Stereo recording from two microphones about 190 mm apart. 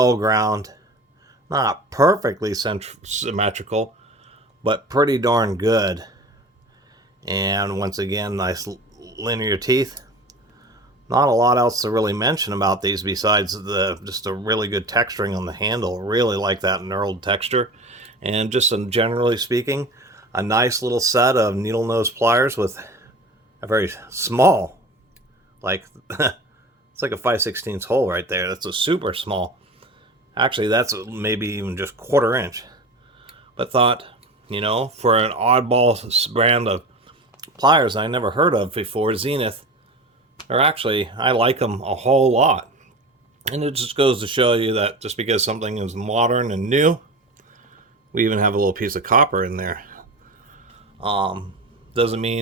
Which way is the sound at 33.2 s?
30° right (ahead or behind).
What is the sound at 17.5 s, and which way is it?
Speech, 35° right (ahead or behind).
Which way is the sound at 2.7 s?
35° right (ahead or behind).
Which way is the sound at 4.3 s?
25° right (ahead or behind).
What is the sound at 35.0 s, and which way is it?
Speech, 35° right (ahead or behind).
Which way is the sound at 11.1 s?
20° right (ahead or behind).